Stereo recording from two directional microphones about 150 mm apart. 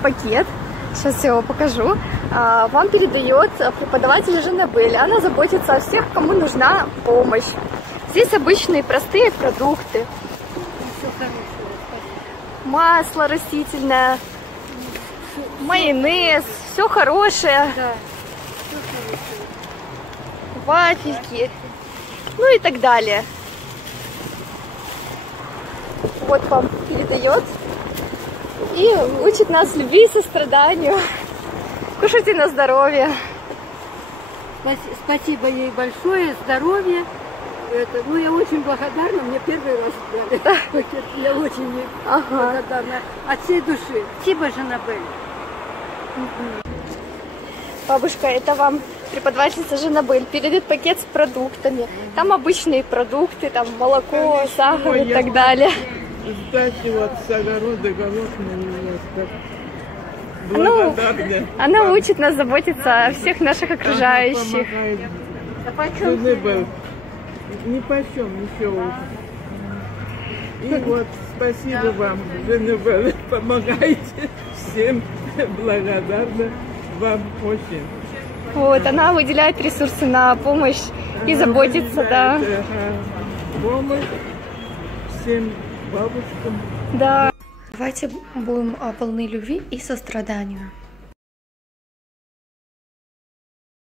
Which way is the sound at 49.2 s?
Centre (ahead or behind).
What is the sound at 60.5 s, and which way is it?
Speech, 15° right (ahead or behind).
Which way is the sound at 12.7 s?
10° left (ahead or behind).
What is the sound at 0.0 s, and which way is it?
Speech, 15° right (ahead or behind).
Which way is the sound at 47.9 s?
15° right (ahead or behind).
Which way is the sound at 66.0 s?
20° left (ahead or behind).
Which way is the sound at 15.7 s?
5° right (ahead or behind).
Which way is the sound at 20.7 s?
Centre (ahead or behind).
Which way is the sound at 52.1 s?
Centre (ahead or behind).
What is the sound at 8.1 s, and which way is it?
Speech, 5° right (ahead or behind).